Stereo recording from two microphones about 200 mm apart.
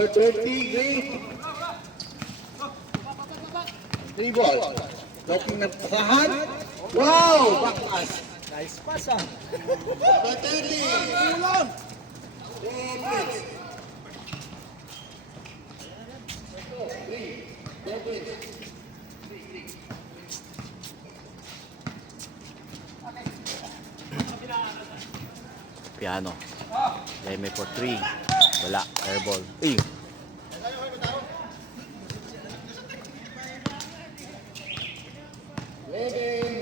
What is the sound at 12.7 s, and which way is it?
Speech, 65° right (ahead or behind).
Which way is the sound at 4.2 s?
25° left (ahead or behind).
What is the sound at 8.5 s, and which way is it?
Speech, 50° left (ahead or behind).